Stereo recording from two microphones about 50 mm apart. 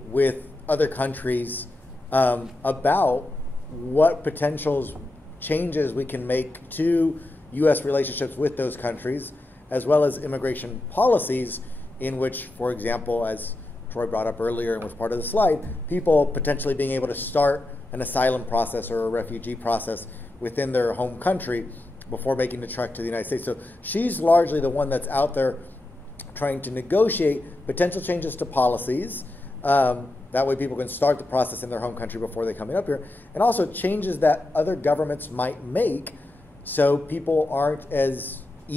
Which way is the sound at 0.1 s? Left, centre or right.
Left.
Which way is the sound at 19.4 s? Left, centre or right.
Left.